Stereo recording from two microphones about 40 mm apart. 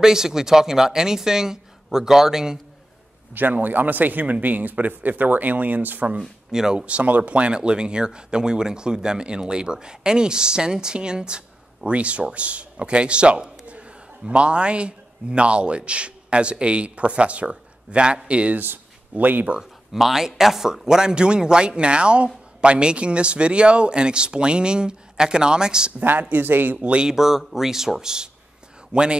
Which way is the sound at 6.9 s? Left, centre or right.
Right.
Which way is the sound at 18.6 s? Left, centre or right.
Right.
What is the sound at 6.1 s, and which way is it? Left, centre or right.
Speech, centre.